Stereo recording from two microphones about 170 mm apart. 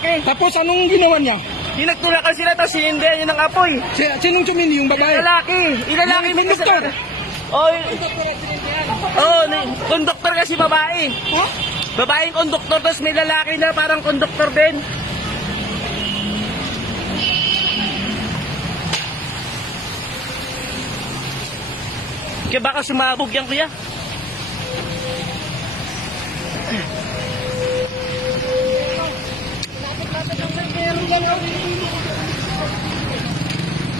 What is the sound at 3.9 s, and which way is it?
A man's voice, 70° left (ahead or behind).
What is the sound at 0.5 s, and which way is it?
Speech, 55° left (ahead or behind).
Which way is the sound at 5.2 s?
15° left (ahead or behind).